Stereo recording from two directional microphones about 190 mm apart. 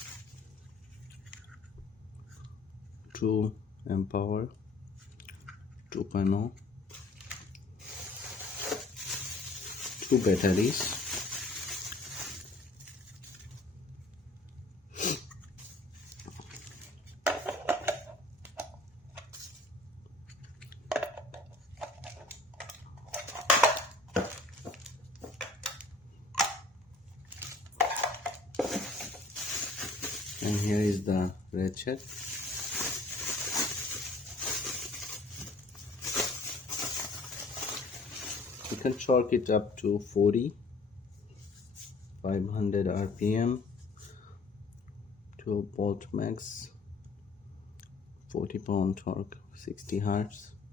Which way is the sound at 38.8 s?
45° left (ahead or behind).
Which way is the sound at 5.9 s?
45° left (ahead or behind).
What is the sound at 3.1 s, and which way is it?
Speech, 50° left (ahead or behind).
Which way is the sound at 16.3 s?
35° left (ahead or behind).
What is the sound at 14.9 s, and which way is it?
Sneeze, 40° left (ahead or behind).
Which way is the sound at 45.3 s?
40° left (ahead or behind).